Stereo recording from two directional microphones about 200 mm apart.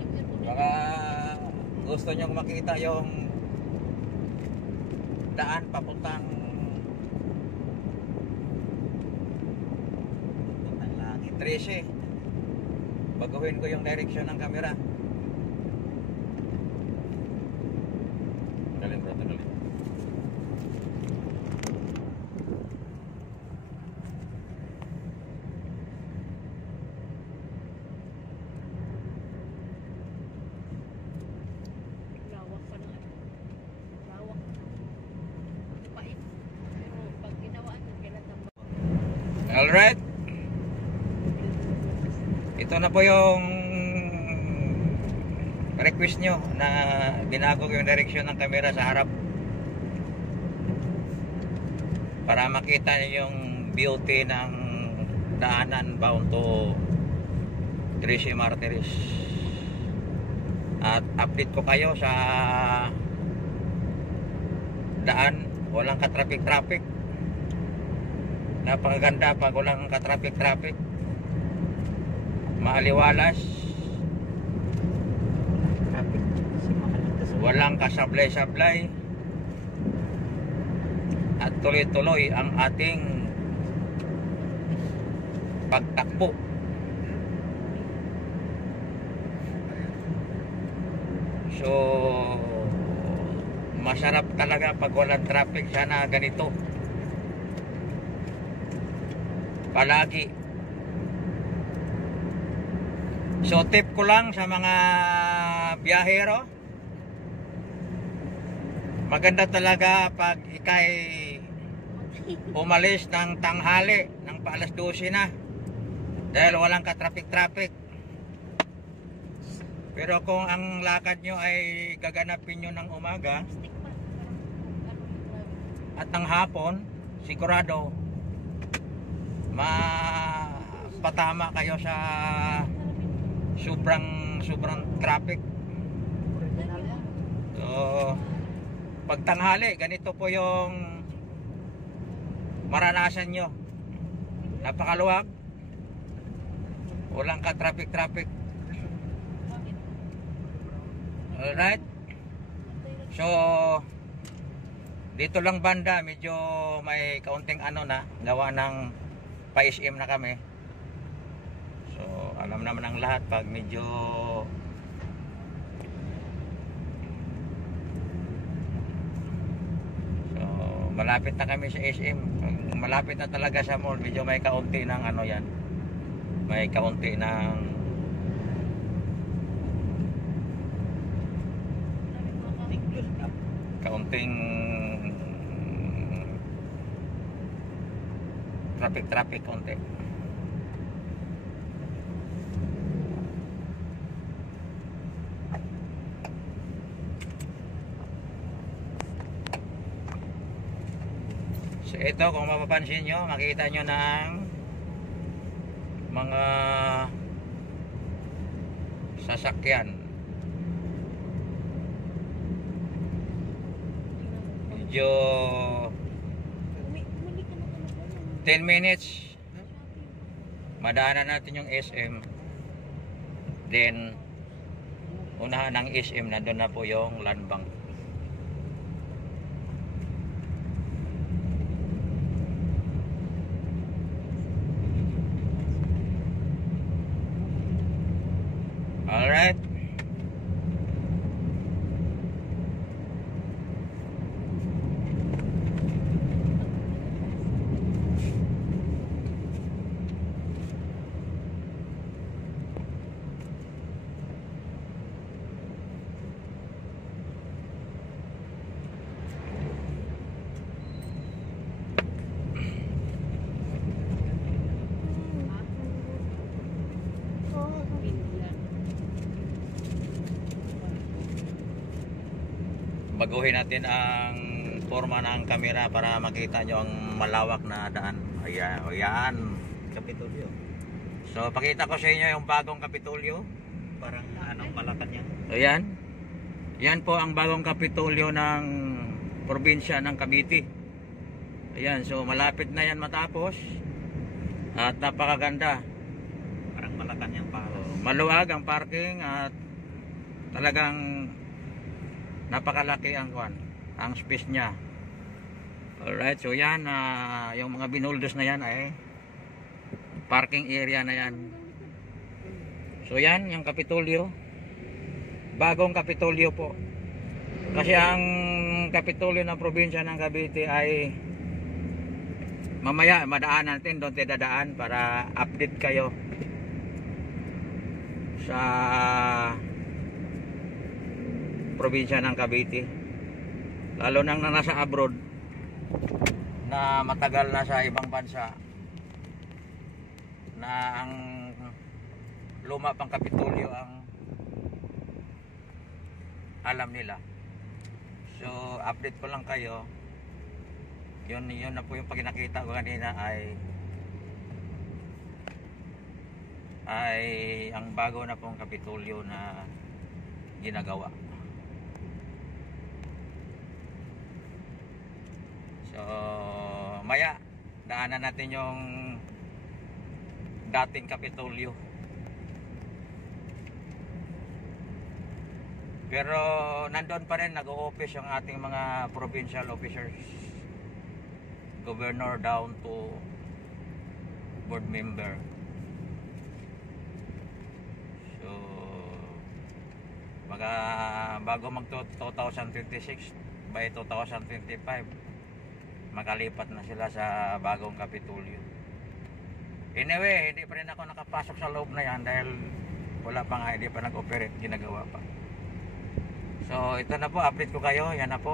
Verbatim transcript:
Baka gusto nyo makita yung daan papuntang papuntang langit. Trece. Baguhin ko yung direction ng camera. Galing bro, galing. Lawak pa na. Lawak. Pait. Pero pag ginawaan mo, kailan tambak. Alright. Ito na po yung request nyo na binago yung direction ng camera sa harap para makita nyo yung beauty ng daanan bound to Trece Martires. At update ko kayo sa daan, walang ka-traffic-traffic. Napakaganda pag walang ka-traffic-traffic, maaliwalas, walang kasablay-sablay, at tuloy-tuloy ang ating pagtakbo. So masarap talaga pag walang traffic. Sana ganito palagi. So tip ko lang sa mga biyahero, maganda talaga pag ikay umalis ng tanghali, ng paalas dose na, dahil walang ka-traffic-traffic. Pero kung ang lakad nyo ay gaganapin nyo ng umaga at ng hapon, sigurado mapatama kayo sa sobrang sobrang traffic. So pag tanghali, ganito po yung maranasan nyo. Napakaluwag, walang ka traffic traffic. Alright, so dito lang banda medyo may kaunting ano na gawa ng pa-S M na kami. So alam naman ang lahat pag medyo so malapit na kami sa S M, malapit na talaga sa mall, medyo may kaunti ng ano yan, may kaunti ng kaunting traffic traffic kaunti. So ito, kung mapapansin nyo, makikita nyo ng mga sasakyan. Medyo ten minutes Madaanan natin yung S M. Then unahan ng S M, nandun na po yung land bank. Alright. Baguhin natin ang forma ng camera para makita nyo ang malawak na daan. Ayan, ayan, Kapitolyo. So pakita ko sa inyo yung bagong Kapitolyo. Parang anong Malacanang. Ayan. Yan po ang bagong Kapitolyo ng probinsya ng Cavite. Ayan, so malapit na yan matapos. At napakaganda. Parang Malacanang pa. So, maluwag ang parking at talagang napakalaki ang kwan, ang space niya. Alright, so yan, uh, yung mga binuldos na yan ay parking area na yan. So yan, yung Kapitolyo. Bagong Kapitolyo po. Kasi ang Kapitolyo ng probinsya ng Cavite ay mamaya madaan natin, doon tayo dadaan para update kayo sa probinsya ng Cavite, lalo nang nasa abroad na matagal na sa ibang bansa, na ang luma pang Kapitolyo ang alam nila. So update ko lang kayo. Yun, yun na po yung pagkinakita ko kanina ay ay ang bago na pong Kapitolyo na ginagawa. So, maya, daanan natin yung dating Kapitolyo. Pero nandun pa rin, nag-o-office yung ating mga provincial officers. Governor down to board member. So, baga, bago mag two thousand twenty-six, by two thousand twenty-five, makalipat na sila sa bagong Kapitolyo. Anyway, hindi pa rin ako nakapasok sa loob na yan dahil wala pa nga, hindi pa nag-operate, ginagawa pa. So ito na po, update ko kayo, yan na po.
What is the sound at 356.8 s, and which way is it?
Speech, 5° right (ahead or behind).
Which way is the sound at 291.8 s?
10° right (ahead or behind).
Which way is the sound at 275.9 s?
50° right (ahead or behind).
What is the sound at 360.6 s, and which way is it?
Speech, 5° right (ahead or behind).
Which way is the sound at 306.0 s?
Centre (ahead or behind).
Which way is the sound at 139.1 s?
10° right (ahead or behind).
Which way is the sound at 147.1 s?
5° right (ahead or behind).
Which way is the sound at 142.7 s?
5° right (ahead or behind).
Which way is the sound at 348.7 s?
5° right (ahead or behind).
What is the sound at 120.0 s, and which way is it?
Speech, 50° right (ahead or behind).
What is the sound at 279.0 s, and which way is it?
Speech, 5° right (ahead or behind).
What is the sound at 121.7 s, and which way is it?
Speech, 55° right (ahead or behind).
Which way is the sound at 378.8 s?
5° right (ahead or behind).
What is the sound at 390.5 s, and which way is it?
Speech, 5° right (ahead or behind).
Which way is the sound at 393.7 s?
5° right (ahead or behind).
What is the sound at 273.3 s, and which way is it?
Speech, 5° right (ahead or behind).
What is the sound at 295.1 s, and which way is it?
Speech, 5° right (ahead or behind).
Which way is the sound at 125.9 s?
5° right (ahead or behind).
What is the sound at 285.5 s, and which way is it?
Speech, centre (ahead or behind).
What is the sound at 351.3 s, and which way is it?
Speech, 5° right (ahead or behind).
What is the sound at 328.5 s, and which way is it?
A man's voice, centre (ahead or behind).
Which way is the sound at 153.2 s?
Centre (ahead or behind).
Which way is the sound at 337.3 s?
15° right (ahead or behind).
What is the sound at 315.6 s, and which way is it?
A man's voice, centre (ahead or behind).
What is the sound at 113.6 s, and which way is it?
Vehicle, 5° right (ahead or behind).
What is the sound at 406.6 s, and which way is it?
Speech, 5° right (ahead or behind).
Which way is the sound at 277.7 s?
10° left (ahead or behind).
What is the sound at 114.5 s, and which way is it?
A man's voice, 5° right (ahead or behind).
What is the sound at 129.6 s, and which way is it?
Sheep, 5° right (ahead or behind).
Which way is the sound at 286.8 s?
15° right (ahead or behind).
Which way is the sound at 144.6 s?
5° right (ahead or behind).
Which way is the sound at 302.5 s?
15° right (ahead or behind).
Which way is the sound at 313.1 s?
10° left (ahead or behind).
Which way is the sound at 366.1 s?
5° right (ahead or behind).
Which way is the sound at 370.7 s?
5° right (ahead or behind).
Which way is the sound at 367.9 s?
5° right (ahead or behind).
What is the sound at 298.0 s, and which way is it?
Speech, 10° right (ahead or behind).